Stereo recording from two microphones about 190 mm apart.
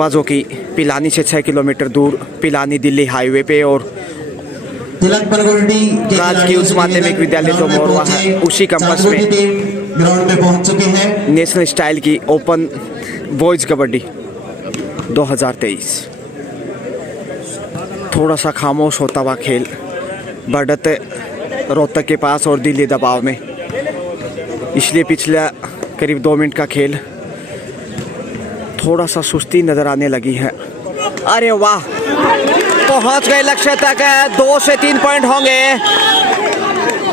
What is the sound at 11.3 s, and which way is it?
A man's voice, 5° left (ahead or behind).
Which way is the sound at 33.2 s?
5° left (ahead or behind).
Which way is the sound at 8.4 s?
5° left (ahead or behind).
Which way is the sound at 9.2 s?
60° right (ahead or behind).